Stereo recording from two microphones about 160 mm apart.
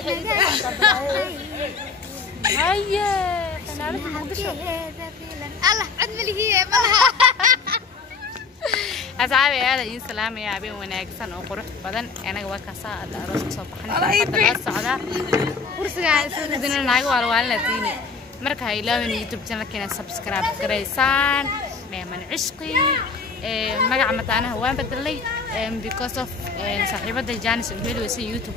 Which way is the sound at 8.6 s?
Centre (ahead or behind).